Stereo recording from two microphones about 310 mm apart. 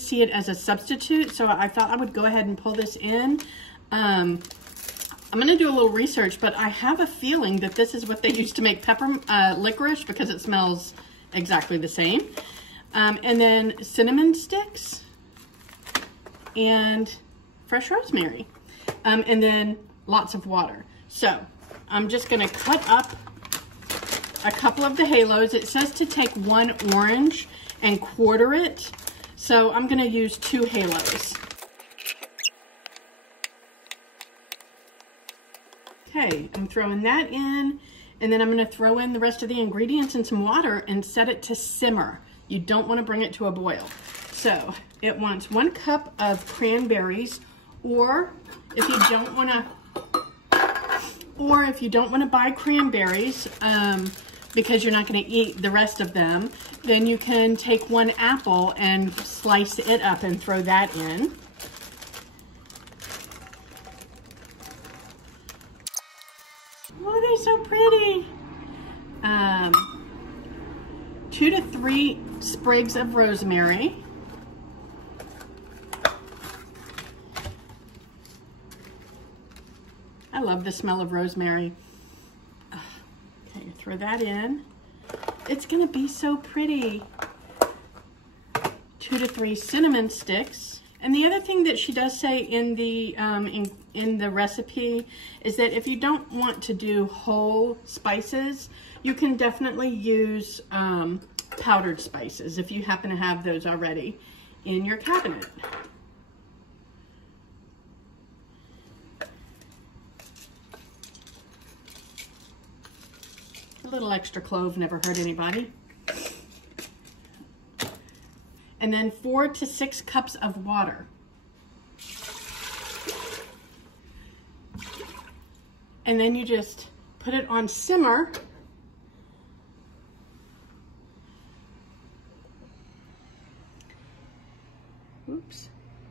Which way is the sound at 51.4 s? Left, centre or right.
Left.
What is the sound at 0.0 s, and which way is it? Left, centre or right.
Speech, left.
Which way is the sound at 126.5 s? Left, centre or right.
Right.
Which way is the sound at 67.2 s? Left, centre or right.
Left.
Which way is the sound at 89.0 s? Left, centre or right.
Left.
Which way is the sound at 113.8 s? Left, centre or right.
Left.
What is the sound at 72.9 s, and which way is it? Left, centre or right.
A woman's voice, left.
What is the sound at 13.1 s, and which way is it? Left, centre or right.
Speech, left.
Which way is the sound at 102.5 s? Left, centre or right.
Left.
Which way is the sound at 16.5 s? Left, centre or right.
Left.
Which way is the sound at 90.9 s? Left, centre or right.
Left.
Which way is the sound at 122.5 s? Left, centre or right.
Centre.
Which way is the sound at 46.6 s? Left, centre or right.
Left.